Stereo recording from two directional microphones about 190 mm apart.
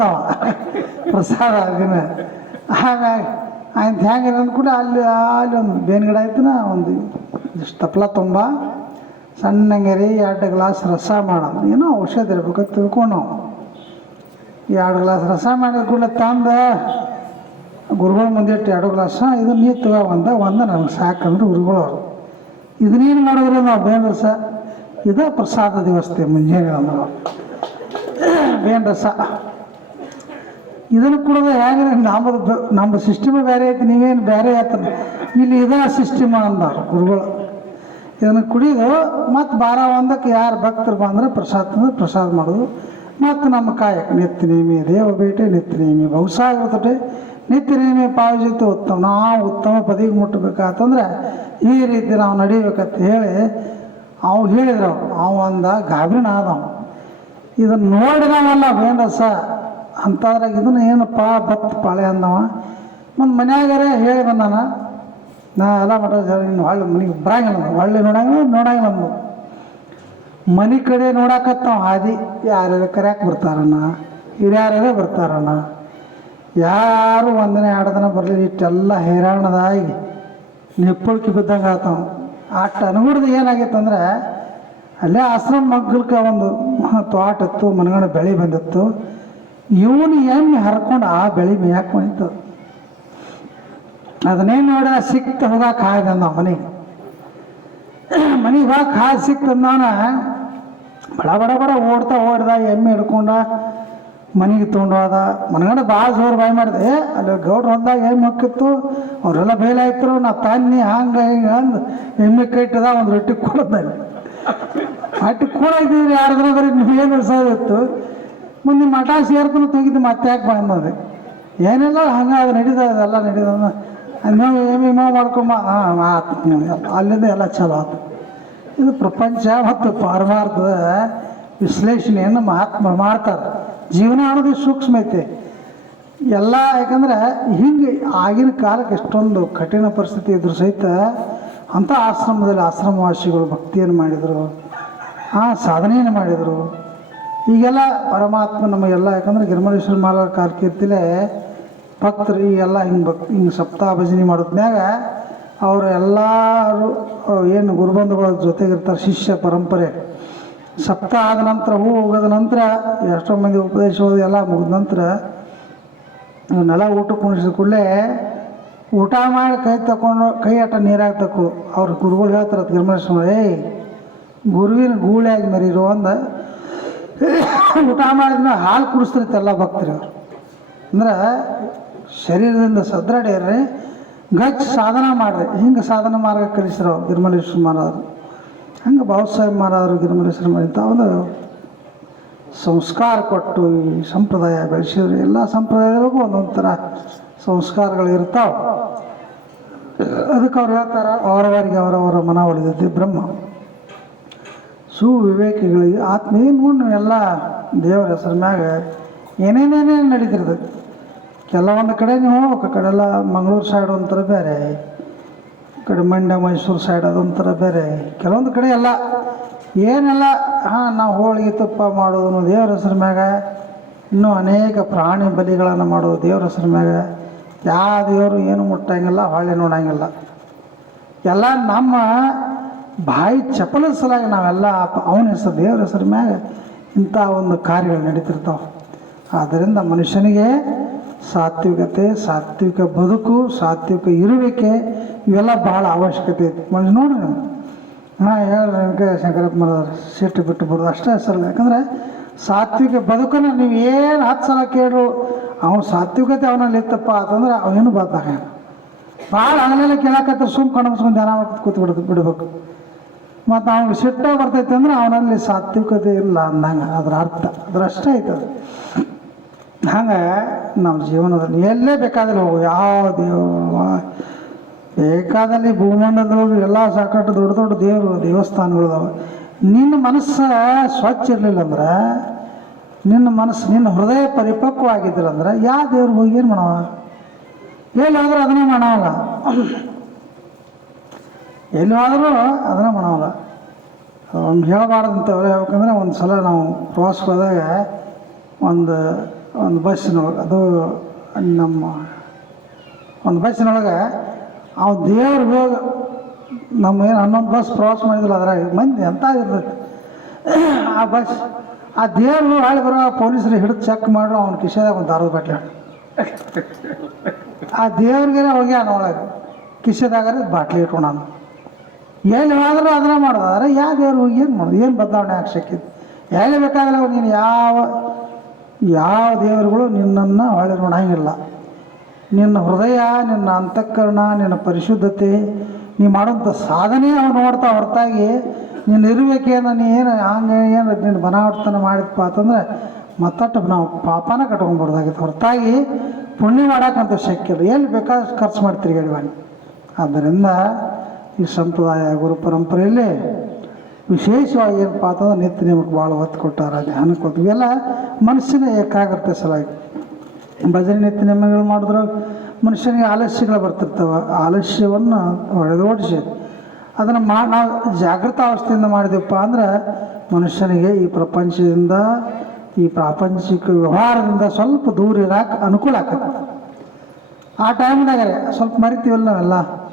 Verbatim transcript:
ಪ್ರಸಾದ ದಿನ ಹಾಗಾಗಿ ಆಯ್ತು ಹೆಂಗೆ ಅಂದ್ಕೂಡ ಅಲ್ಲಿ ಅಲ್ಲಿ ಒಂದು ಬೇನ್ಗಿಡ ಆಯ್ತು ನಾ ಒಂದು ಇಷ್ಟು ತಪ್ಪಲ ತುಂಬ ಸಣ್ಣಂಗೆ ರೀ ಎರಡು ಗ್ಲಾಸ್ ರಸ ಮಾಡೋದು ಏನೋ ಔಷಧಿ ಇರ್ಬೇಕು ತಿಳ್ಕೊಂಡು ನಾವು ಎರಡು ಗ್ಲಾಸ್ ರಸ ಮಾಡಿದ ಕೂಡ ತಂದು ಗುರುಗಳ ಮುಂದೆ ಇಟ್ಟು ಎರಡು ಗ್ಲಾಸ ಇದು ನೀರು ತಗೋ ಒಂದ ಒಂದು ನನಗೆ ಸಾಕಂದ್ರೆ ಗುರುಗಳವರು ಇದನ್ನೇನು ಮಾಡಿದ್ರು ನಾವು ಬೇನ್ ರಸ ಇದು ಪ್ರಸಾದ ವ್ಯವಸ್ಥೆ ಮುಂಜಾನೆ ಅಂದ್ರೆ ಬೇನ್ ರಸ ಇದನ್ನು ಕುಡಿದ್ರೆ ಹೇಗೆ ನಮ್ಮದು ನಮ್ಮ ಸಿಸ್ಟಮ್ ಬೇರೆ ಐತಿ ನೀವೇನು ಬೇರೆ ಆಯ್ತದ ಇಲ್ಲಿ ಇದೇ ಸಿಸ್ಟಮ್ ಅಂದವ್ರು ಗುರುಗಳು ಇದನ್ನು ಕುಡಿದು ಮತ್ತು ಬಾರ ಒಂದಕ್ಕೆ ಯಾರು ಭಕ್ತರು ಬಂದರೆ ಪ್ರಸಾದ ತಂದ್ರೆ ಪ್ರಸಾದ ಮಾಡೋದು ಮತ್ತು ನಮ್ಮ ಕಾಯಕ ನಿತ್ಯ ನೇಮಿ ದೇವ ಬೇಟೆ ನಿತ್ಯ ನೇಮಿ ಬಹುಸಾಗಿರ್ತದೆ ನಿತ್ಯ ನೇಮಿ ಪಾವಜತೆ ಉತ್ತಮ ನಾವು ಉತ್ತಮ ಪದಿಗೆ ಮುಟ್ಟಬೇಕಾತಂದ್ರೆ ಈ ರೀತಿ ನಾವು ನಡಿಬೇಕಂತ ಹೇಳಿ ಅವು ಹೇಳಿದ್ರು ಅವ ಅಂದ ಗಾಬರಿನ ಆದವ ಇದನ್ನು ನೋಡಿದವಲ್ಲ ಬೇನ್ ರಸ ಅಂತಾದ್ರಾಗ ಇದನ್ನು ಏನಪ್ಪ ಬತ್ತು ಪಾಳೆ ಅಂದವ ಒಂದು ಮನ್ಯಾಗಾರೆ ಹೇಳಿ ಬಂದಾನ ನಾ ಎಲ್ಲ ಮಠ ಇನ್ನು ಹೊಳ್ಳಿ ಮನೆಗೆ ಬರಂಗಿಲ್ಲ ಹೊಳ್ಳಿ ನೋಡಂಗಿಲ್ಲ ನೋಡಂಗಿಲ್ಲ ಅಂದು ಮನೆ ಕಡೆ ನೋಡಕತ್ತಾವ ಹಾದಿ ಯಾರ್ಯಾರು ಕರ್ಯಾಕೆ ಬರ್ತಾರಣ್ಣ ಹಿರಿಯಾರೇ ಬರ್ತಾರಣ್ಣ ಯಾರು ಒಂದಿನ ಎರಡು ದಿನ ಬರಲಿ ಇಷ್ಟೆಲ್ಲ ಹೈರಾಣದಾಗಿ ನೆಪ್ಪಳಿಕೆ ಬಿದ್ದಂಗೆ ಆತಾವ ಅಷ್ಟು ಅನುಗುಡ್ದು ಏನಾಗಿತ್ತು ಅಂದರೆ ಅಲ್ಲೇ ಆಶ್ರಮ ಮಗ್ಗಲ್ಕ ಒಂದು ತೋಟ ಇತ್ತು ಮನಗಣ ಬೆಳೆ ಬಂದಿತ್ತು ಇವನು ಎಮ್ಮೆ ಹರ್ಕೊಂಡು ಆ ಬೆಳೆ ಮೇಯಕ್ಕೆ ಬಂತು ಅದನ್ನೇನು ನೋಡ ಸಿಕ್ತ ಹೋಗಕ್ಕೆ ಹಾಯ್ದಂದ ಮನೆಗೆ ಮನೆಗೆ ಹೋಗಕ್ಕೆ ಹಾಯ್ ಸಿಕ್ತಂದವನ ಬಡ ಬಡ ಬಡ ಓಡ್ತಾ ಓಡ್ದ ಎಮ್ಮೆ ಹಿಡ್ಕೊಂಡ ಮನೆಗೆ ತೊಗೊಂಡು ಹೋದ ಮನಗಂಡ ಭಾಳ ಜೋರು ಬಾಯಿ ಮಾಡಿದೆ ಅಲ್ಲಿ ಗೌಡ್ರು ಹೊಲ್ದಾಗ ಎಮ್ಮೆ ಹೊಕ್ಕಿತ್ತು ಅವರೆಲ್ಲ ಬೇಲಾಯ್ತರು ನಾ ತಾನಿ ಹಂಗೆ ಹಿಂಗೆ ಅಂದು ಎಮ್ಮೆ ಕೈಟ್ಟದ ಒಂದು ರೊಟ್ಟಿ ಕೊಡೋದಲ್ಲಿ ರೊಟ್ಟಿ ಕೊಡೋದಿದ್ರಿ ಯಾರದ್ರ ಬರೀ ಏನು ಇತ್ತು ಮುಂದೆ ಮಠ ಸೇರ್ತನ ತೆಗಿದು ಮತ್ತೆ ಯಾಕೆ ಬಂದದೆ ಏನೆಲ್ಲ ಹಂಗೆ ಅದು ನಡೀತದೆ ಅದೆಲ್ಲ ನಡೀತದ ನಾವು ಏಮಿ ಮಾವು ಮಾಡ್ಕೊಂಬ ಹಾಂ ಆತು ಅಲ್ಲಿಂದ ಎಲ್ಲ ಚಲೋ ಆಯ್ತು ಇದು ಪ್ರಪಂಚ ಮತ್ತು ಪಾರಮಾರ್ಥದ ವಿಶ್ಲೇಷಣೆಯನ್ನು ಮಹಾತ್ಮ ಮಾಡ್ತಾರೆ ಜೀವನ ಅನ್ನೋದು ಸೂಕ್ಷ್ಮ ಐತೆ ಎಲ್ಲ ಯಾಕಂದ್ರೆ ಹಿಂಗೆ ಆಗಿನ ಕಾಲಕ್ಕೆ ಎಷ್ಟೊಂದು ಕಠಿಣ ಪರಿಸ್ಥಿತಿ ಇದ್ರು ಸಹಿತ ಅಂಥ ಆಶ್ರಮದಲ್ಲಿ ಆಶ್ರಮವಾಸಿಗಳು ಭಕ್ತಿಯನ್ನು ಮಾಡಿದರು ಆ ಸಾಧನೆಯನ್ನು ಮಾಡಿದರು ಈಗೆಲ್ಲ ಪರಮಾತ್ಮ ನಮಗೆಲ್ಲ ಯಾಕಂದ್ರೆ ಗಿರಿಮಲೇಶ್ವರ ಮಾಲ ಕಾರ್ಕೀರ್ತಿಲೇ ಭಕ್ತರು ಈಗೆಲ್ಲ ಹಿಂಗೆ ಭಕ್ ಹಿಂಗೆ ಸಪ್ತಾಹ ಭಜನೆ ಮಾಡೋದ್ಮ್ಯಾಗ ಅವರು ಎಲ್ಲರೂ ಏನು ಗುರುಬಂಧುಗಳ ಜೊತೆಗಿರ್ತಾರೆ ಶಿಷ್ಯ ಪರಂಪರೆ ಸಪ್ತಾಹ ಆದ ನಂತರ ಹೂ ಹೋಗೋದ ನಂತರ ಎಷ್ಟೋ ಮಂದಿ ಉಪದೇಶ ಹೋದ ಎಲ್ಲ ಮುಗಿದ ನಂತರ ನೆಲ ಊಟಕ್ಕೆ ಕುಣಿಸಿದ ಕೂಡಲೇ ಊಟ ಮಾಡಿ ಕೈ ತಗೊಂಡು ಕೈ ಆಟ ನೀರಾಗಿ ತಕ್ಕಳು ಅವ್ರ ಗುರುಗಳು ಹೇಳ್ತಾರೆ ಗಿರಿಮಲೇಶ್ವರ ಏಯ್ ಗುರುವಿನ ಗೂಳಿಯಾಗಿ ಮರೀರೋ ಅಂದ ಊಟ ಮಾಡಿದ್ಮೇಲೆ ಹಾಲು ಕುಡಿಸ್ತಿರ್ತೆಲ್ಲ ಭಕ್ತರು ಅವರು ಅಂದ್ರೆ ಶರೀರದಿಂದ ಸದೃಢ ಗಚ್ಚ ಸಾಧನ ಮಾಡ್ರಿ ಹಿಂಗೆ ಸಾಧನ ಮಾರ್ಗ ಕಲಿಸ್ರು ಗಿರಿಮಲೇಶ್ವರ ಮಹಾರಾಜರು ಹಂಗೆ ಬಾಬಾ ಸಾಹೇಬ್ ಮಹಾರಾಜರು ಗಿರಿಮಲೇಶ್ವರ ಇಂಥ ಒಂದು ಸಂಸ್ಕಾರ ಕೊಟ್ಟು ಈ ಸಂಪ್ರದಾಯ ಬೆಳೆಸಿದ್ರು. ಎಲ್ಲ ಸಂಪ್ರದಾಯಗಳಿಗೂ ಒಂದೊಂದು ಥರ ಸಂಸ್ಕಾರಗಳು ಇರ್ತಾವೆ. ಅದಕ್ಕೆ ಅವ್ರು ಹೇಳ್ತಾರೆ, ಅವರವರಿಗೆ ಅವರವರ ಮನ ಒಲಿದೈತಿ ಬ್ರಹ್ಮ. ಸುವಿವೇಕಿಗಳಿಗೆ ಆತ್ಮ ಏನು ಎಲ್ಲ ದೇವರ ಹೆಸರು ಮ್ಯಾಗ ಏನೇನೇನೇನು ನಡೀತಿರ್ತದೆ. ಕೆಲವೊಂದು ಕಡೆ ನೀವು ಹೋಗ್ಬೇಕು, ಆ ಕಡೆ ಎಲ್ಲ ಮಂಗಳೂರು ಸೈಡ್ ಒಂಥರ ಬೇರೆ, ಈ ಕಡೆ ಮಂಡ್ಯ ಮೈಸೂರು ಸೈಡ್ ಅದೊಂಥರ ಬೇರೆ. ಕೆಲವೊಂದು ಕಡೆ ಎಲ್ಲ ಏನೆಲ್ಲ ಹಾಂ ನಾವು ಹೋಳಿಗೆ ತುಪ್ಪ ಮಾಡೋದು ದೇವ್ರ ಹೆಸರು ಮ್ಯಾಗ, ಇನ್ನೂ ಅನೇಕ ಪ್ರಾಣಿ ಬಲಿಗಳನ್ನು ಮಾಡೋದು ದೇವ್ರ ಹೆಸರು ಮ್ಯಾಗ. ಯಾವ ದೇವರು ಏನು ಮುಟ್ಟಂಗಿಲ್ಲ, ಹೊಳ್ಳೆ ನೋಡಂಗಿಲ್ಲ. ಎಲ್ಲ ನಮ್ಮ ಬಾಯಿ ಚಪಲದ ಸಲಾಗಿ ನಾವೆಲ್ಲ ಅವನ ಹೆಸರು ದೇವ್ರ ಹೆಸರು ಮ್ಯಾಗ ಇಂಥ ಒಂದು ಕಾರ್ಯಗಳು ನಡೀತಿರ್ತಾವೆ. ಆದ್ದರಿಂದ ಮನುಷ್ಯನಿಗೆ ಸಾತ್ವಿಕತೆ, ಸಾತ್ವಿಕ ಬದುಕು, ಸಾತ್ವಿಕ ಇರುವಿಕೆ ಇವೆಲ್ಲ ಭಾಳ ಅವಶ್ಯಕತೆ ಐತಿ. ಮನುಷ್ಯ ನೋಡ್ರಿ ನೀವು ಹಾಂ ಹೇಳ್ರಿ ಶಂಕರಪ್ಪ ಮರದವ್ರು ಸಿಟ್ಟು ಬಿಟ್ಟು ಬಿಡೋದು ಅಷ್ಟೇ ಹೆಸರಲ್ಲ. ಯಾಕಂದರೆ ಸಾತ್ವಿಕ ಬದುಕನ್ನು ನೀವು ಏನು ಹತ್ತು ಸಲ ಕೇಳು ಅವನು ಸಾತ್ವಿಕತೆ ಅವನಲ್ಲಿ ಇತ್ತಪ್ಪ ಅಂತಂದ್ರೆ ಅವನೇನು ಬದ್ದಾಗ ಭಾಳ ಆಗಲೆಲ್ಲ ಕೇಳಕತ್ತ ಸುಮ್ ಕಣ್ಸ್ಕೊಂಡು ಜನ ಕೂತ್ ಬಿಡೋದು ಬಿಡ್ಬೇಕು. ಮತ್ತು ಅವ್ನಿಗೆ ಸಿಟ್ಟ ಬರ್ತೈತೆ ಅಂದ್ರೆ ಅವನಲ್ಲಿ ಸಾತ್ವಿಕತೆ ಇಲ್ಲ ಅಂದಂಗೆ ಅದ್ರ ಅರ್ಥ ಅದ್ರಷ್ಟೇ ಐತದ. ಹಂಗೆ ನಮ್ಮ ಜೀವನದಲ್ಲಿ ಎಲ್ಲೇ ಬೇಕಾದಲ್ಲಿ ಹೋಗು, ಯಾವ ದೇವ ಬೇಕಾದಲ್ಲಿ ಭೂಮಂಡಲದೊಳಗೆ ಎಲ್ಲ ಸಾಕಷ್ಟು ದೊಡ್ಡ ದೊಡ್ಡ ದೇವರು ದೇವಸ್ಥಾನಗಳಿದಾವೆ. ನಿನ್ನ ಮನಸ್ಸು ಸ್ವಚ್ಛ ಇರಲಿಲ್ಲ ಅಂದ್ರೆ, ನಿನ್ನ ಮನಸ್ಸು ನಿನ್ನ ಹೃದಯ ಪರಿಪಕ್ವವಾಗಿದ್ದಿಲ್ಲ ಅಂದ್ರೆ ಯಾವ ದೇವ್ರಿಗೆ ಹೋಗಿ ಏನು ಮಾಡವ? ಎಲ್ಲಿ ಹೋದ್ರೂ ಅದನ್ನೇ ಮಾಡವಲ್ಲ, ಎಲ್ಲಿ ಹೋದ್ರೂ ಅದನ್ನೇ ಮಾಡವಲ್ಲ. ಒಂದು ಹೇಳಬಾರ್ದಂತವ್ರು ಹೇಳ್ಬೇಕಂದ್ರೆ ಒಂದು ಸಲ ನಾವು ಪ್ರವಾಸಕ್ಕೆ ಹೋದಾಗ ಒಂದು ಒಂದು ಬಸ್ಸಿನೊಳಗೆ, ಅದು ನಮ್ಮ ಒಂದು ಬಸ್ಸಿನೊಳಗೆ ಅವ್ನು ದೇವ್ರಿಗೆ ಹೋಗಿ ನಮ್ಮ ಏನು ಹನ್ನೊಂದು ಬಸ್ ಪ್ರವಾಸ ಮಾಡಿದಿಲ್ಲ, ಅದ್ರಾಗ ಮಂದಿ ಅಂತ ಆಗಿರ್ತೈತಿ ಆ ಬಸ್. ಆ ದೇವ್ರು ಹಾಳಿ ಬರೋ ಪೊಲೀಸರು ಹಿಡಿದು ಚೆಕ್ ಮಾಡ್ರು ಅವ್ನ ಕಿಶೆದಾಗ ಒಂದು ದಾರದ ಬಟ್ಲೆ ಆ ದೇವ್ರಿಗೆ ಹೋಗ್ಯಾನ ಒಳಗೆ ಕಿಶೆದಾಗಾರ ಬಾಟ್ಲಿ ಇಟ್ಕೊಂಡು ನಾನು ಎಲ್ಲಿ ಹೋದ್ರೂ ಅದನ್ನ ಮಾಡೋದು. ಆದರೆ ಯಾವ ದೇವ್ರು ಹೋಗಿ ಏನು ಮಾಡೋದು? ಏನು ಬದಲಾವಣೆ ಆಗ್ಸಕ್ಕಿದ್ದು? ಎಲ್ಲಿ ಬೇಕಾಗಲ್ಲ ನೀನು ಯಾವ ಯಾವ ದೇವರುಗಳು ನಿನ್ನನ್ನು ಹೊಳೆ ನೋಡಂಗಿಲ್ಲ. ನಿನ್ನ ಹೃದಯ, ನಿನ್ನ ಅಂತಃಕರಣ, ನಿನ್ನ ಪರಿಶುದ್ಧತೆ, ನೀ ಮಾಡೋಂಥ ಸಾಧನೆ ಅವ್ನು ನೋಡ್ತಾ ಹೊರತಾಗಿ ನಿನ್ನ ಇರುವಿಕೆಯನ್ನು ನೀ ಏನು ಹಂಗೆ ಏನು ನಿನ್ನ ಬನಾವರ್ತನ ಮಾಡಿದಪ್ಪ ಅಂತಂದರೆ ಮತ್ತಟ್ಟು ನಾವು ಪಾಪನ ಕಟ್ಕೊಂಡ್ಬಾರ್ದಾಗಿತ್ತು ಹೊರತಾಗಿ ಪುಣ್ಯ ಮಾಡೋಕ್ಕಂತ ಶಕ್ಯ ಇಲ್ಲ. ಎಲ್ಲಿ ಬೇಕಾದಷ್ಟು ಖರ್ಚು ಮಾಡ್ತೀರಿ ಗಡಿವಾಣಿ. ಆದ್ದರಿಂದ ಈ ಸಂಪ್ರದಾಯ ಗುರು ಪರಂಪರೆಯಲ್ಲಿ ವಿಶೇಷವಾಗಿ ಏನಪ್ಪ ಅಂತಂದ್ರೆ ನಿತ್ಯ ನಿಮಗೆ ಭಾಳ ಒತ್ತು ಕೊಟ್ಟಾರ, ಧ್ಯಾನ ಕೊಟ್ಟು ಇವೆಲ್ಲ ಮನುಷ್ಯನ ಏಕಾಗ್ರತೆ ಸಲುವಾಗಿ. ಭಜನೆ ನಿತ್ಯ ನಿಯಮಗಳು ಮಾಡಿದ್ರು ಮನುಷ್ಯನಿಗೆ ಆಲಸ್ಯಗಳು ಬರ್ತಿರ್ತವೆ. ಆಲಸ್ಯವನ್ನು ಹೊಡೆದೋಡಿಸಿ ಅದನ್ನು ಮಾ ನಾವು ಜಾಗೃತ ಅವಸ್ಥೆಯಿಂದ ಮಾಡಿದೆವಪ್ಪ ಅಂದ್ರೆ ಮನುಷ್ಯನಿಗೆ ಈ ಪ್ರಪಂಚದಿಂದ, ಈ ಪ್ರಾಪಂಚಿಕ ವ್ಯವಹಾರದಿಂದ ಸ್ವಲ್ಪ ದೂರ ಇರೋಕೆ ಅನುಕೂಲ ಆಗತ್ತೆ. ಆ ಟೈಮ್ನಾಗರೆ ಸ್ವಲ್ಪ ಮರಿತೀವಲ್ಲ ನಾವೆಲ್ಲ.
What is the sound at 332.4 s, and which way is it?
Speech, 50° right (ahead or behind).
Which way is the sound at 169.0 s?
50° right (ahead or behind).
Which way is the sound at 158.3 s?
50° right (ahead or behind).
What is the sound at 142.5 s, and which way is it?
A man's voice, 50° right (ahead or behind).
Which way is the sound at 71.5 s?
50° right (ahead or behind).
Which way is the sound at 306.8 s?
50° right (ahead or behind).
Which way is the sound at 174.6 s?
50° right (ahead or behind).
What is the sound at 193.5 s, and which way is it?
Speech, 50° right (ahead or behind).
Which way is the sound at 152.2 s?
50° right (ahead or behind).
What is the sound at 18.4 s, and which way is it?
A man's voice, 50° right (ahead or behind).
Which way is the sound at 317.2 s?
50° right (ahead or behind).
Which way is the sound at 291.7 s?
50° right (ahead or behind).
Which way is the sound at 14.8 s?
50° right (ahead or behind).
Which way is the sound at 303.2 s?
50° right (ahead or behind).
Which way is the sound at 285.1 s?
50° right (ahead or behind).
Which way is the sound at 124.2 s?
50° right (ahead or behind).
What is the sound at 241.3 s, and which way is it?
A woman's voice, 50° right (ahead or behind).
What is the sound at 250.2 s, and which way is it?
A woman's voice, 50° right (ahead or behind).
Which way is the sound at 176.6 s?
50° right (ahead or behind).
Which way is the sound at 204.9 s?
50° right (ahead or behind).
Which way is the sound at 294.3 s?
50° right (ahead or behind).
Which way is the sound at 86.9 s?
50° right (ahead or behind).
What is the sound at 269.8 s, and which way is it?
A man's voice, 50° right (ahead or behind).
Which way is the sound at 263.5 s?
50° right (ahead or behind).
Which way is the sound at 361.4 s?
50° right (ahead or behind).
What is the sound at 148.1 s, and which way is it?
A man's voice, 50° right (ahead or behind).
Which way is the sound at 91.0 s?
50° right (ahead or behind).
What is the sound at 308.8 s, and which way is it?
A man's voice, 50° right (ahead or behind).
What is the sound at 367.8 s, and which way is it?
A man's voice, 50° right (ahead or behind).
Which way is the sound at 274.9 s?
50° right (ahead or behind).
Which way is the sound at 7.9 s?
50° right (ahead or behind).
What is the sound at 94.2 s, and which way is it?
Speech, 50° right (ahead or behind).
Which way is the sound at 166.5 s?
50° right (ahead or behind).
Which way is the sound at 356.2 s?
50° right (ahead or behind).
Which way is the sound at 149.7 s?
50° right (ahead or behind).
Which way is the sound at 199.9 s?
50° right (ahead or behind).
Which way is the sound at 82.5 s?
50° right (ahead or behind).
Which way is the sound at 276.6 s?
50° right (ahead or behind).